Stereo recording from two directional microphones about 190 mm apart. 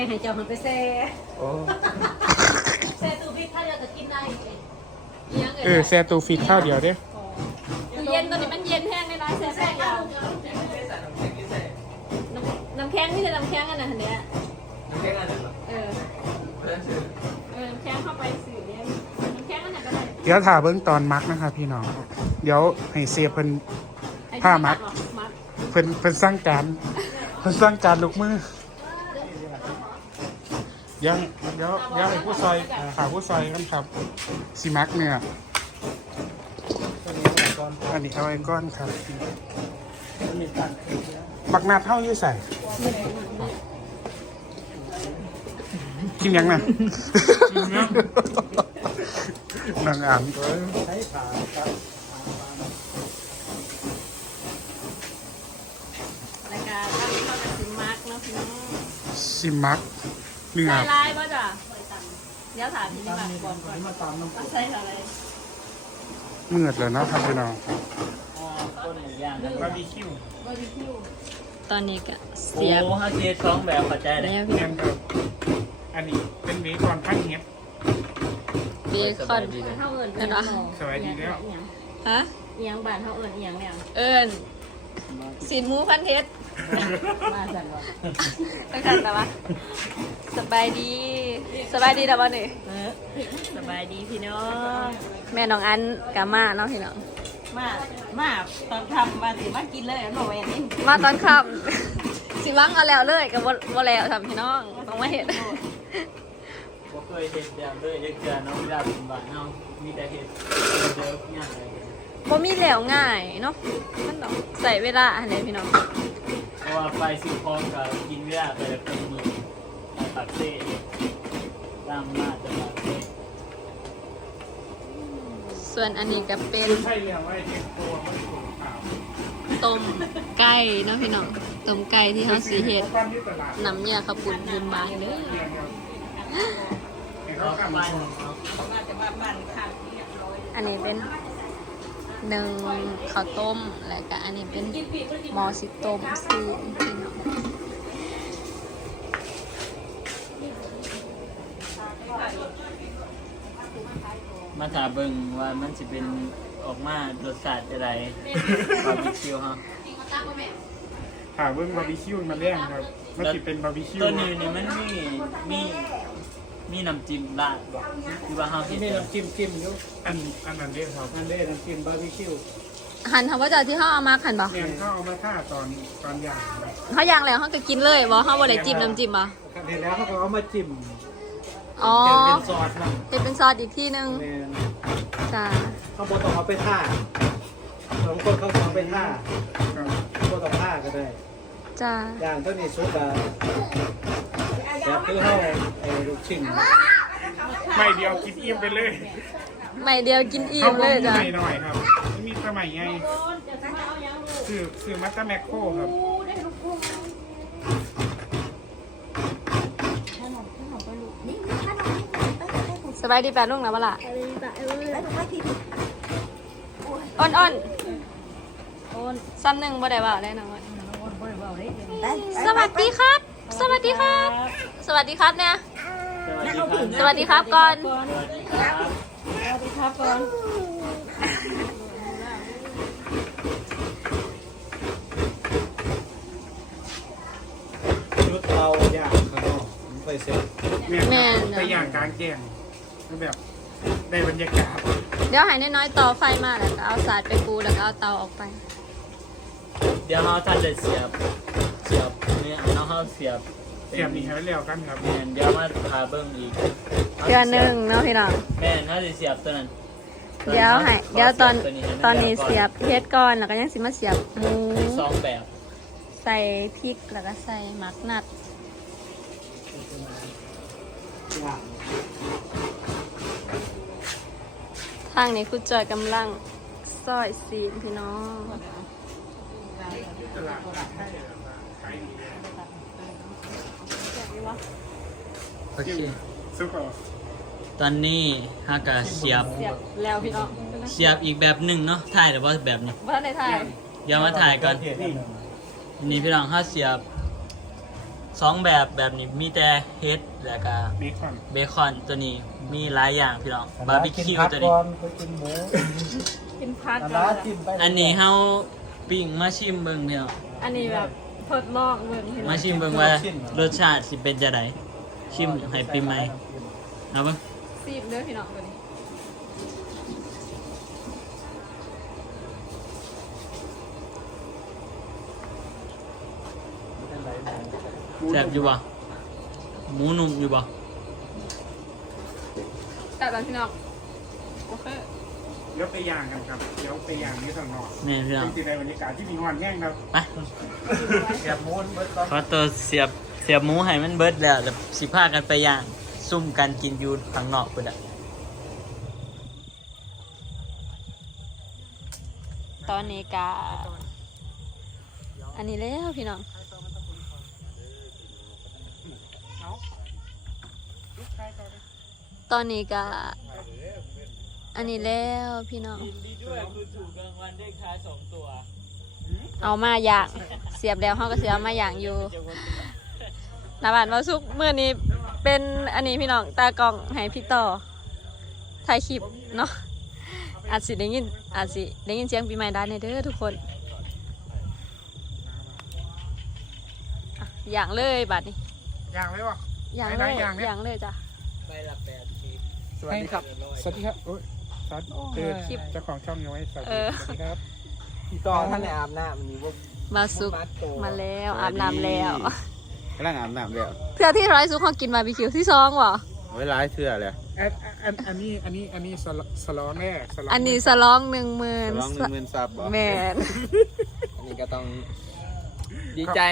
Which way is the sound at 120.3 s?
Centre (ahead or behind).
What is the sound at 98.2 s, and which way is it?
A woman's voice, centre (ahead or behind).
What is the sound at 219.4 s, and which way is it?
A woman's voice, 5° right (ahead or behind).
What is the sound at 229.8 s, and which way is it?
Speech, 25° left (ahead or behind).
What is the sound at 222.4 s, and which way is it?
A woman's voice, centre (ahead or behind).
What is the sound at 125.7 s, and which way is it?
A woman's voice, 25° right (ahead or behind).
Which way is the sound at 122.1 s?
Centre (ahead or behind).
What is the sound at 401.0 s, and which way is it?
A woman's voice, 10° right (ahead or behind).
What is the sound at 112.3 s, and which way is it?
A woman's voice, 10° right (ahead or behind).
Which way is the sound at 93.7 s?
5° right (ahead or behind).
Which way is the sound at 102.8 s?
15° right (ahead or behind).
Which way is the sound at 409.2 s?
25° left (ahead or behind).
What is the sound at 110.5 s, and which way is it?
A woman's voice, centre (ahead or behind).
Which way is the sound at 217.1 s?
10° right (ahead or behind).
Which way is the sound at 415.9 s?
Centre (ahead or behind).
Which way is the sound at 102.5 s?
30° right (ahead or behind).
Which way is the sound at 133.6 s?
20° right (ahead or behind).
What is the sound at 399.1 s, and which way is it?
Speech, 15° left (ahead or behind).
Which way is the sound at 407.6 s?
40° left (ahead or behind).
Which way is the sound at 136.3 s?
20° right (ahead or behind).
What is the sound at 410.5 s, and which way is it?
A woman's voice, 25° right (ahead or behind).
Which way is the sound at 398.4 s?
5° left (ahead or behind).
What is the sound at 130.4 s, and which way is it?
A woman's voice, 35° right (ahead or behind).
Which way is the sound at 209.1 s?
Centre (ahead or behind).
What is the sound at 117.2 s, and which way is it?
Speech, centre (ahead or behind).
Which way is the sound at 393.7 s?
25° right (ahead or behind).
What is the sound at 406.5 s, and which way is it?
Speech, 5° right (ahead or behind).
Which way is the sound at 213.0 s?
10° right (ahead or behind).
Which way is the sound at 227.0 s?
5° right (ahead or behind).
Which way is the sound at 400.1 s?
30° right (ahead or behind).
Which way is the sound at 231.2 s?
10° right (ahead or behind).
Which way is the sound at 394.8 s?
Centre (ahead or behind).